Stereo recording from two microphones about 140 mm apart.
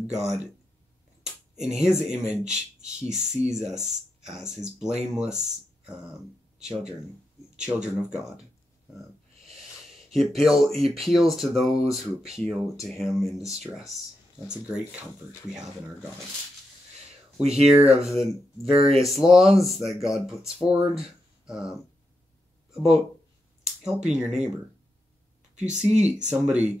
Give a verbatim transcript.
God, in his image, he sees us as his blameless um, children, children of God. Uh, he, appeal, he appeals to those who appeal to him in distress. That's a great comfort we have in our God. We hear of the various laws that God puts forward um, about helping your neighbor. If you see somebody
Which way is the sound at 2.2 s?
55° right (ahead or behind).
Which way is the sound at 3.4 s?
5° right (ahead or behind).